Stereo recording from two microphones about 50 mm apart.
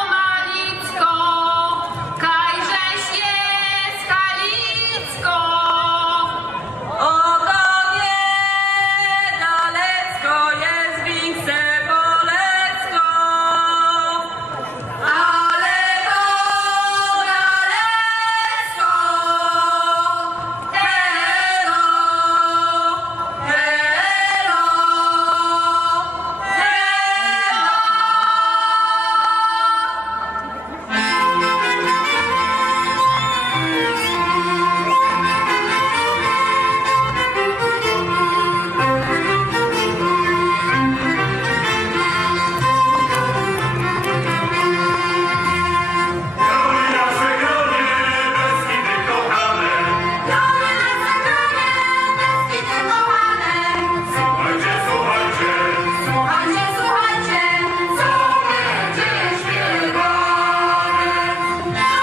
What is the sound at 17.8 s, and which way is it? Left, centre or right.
Singing, centre.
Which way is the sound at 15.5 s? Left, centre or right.
Centre.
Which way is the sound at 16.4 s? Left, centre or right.
Centre.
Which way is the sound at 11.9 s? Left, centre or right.
Centre.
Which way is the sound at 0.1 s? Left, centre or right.
Centre.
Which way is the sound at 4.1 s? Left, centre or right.
Centre.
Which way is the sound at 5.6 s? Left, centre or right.
Centre.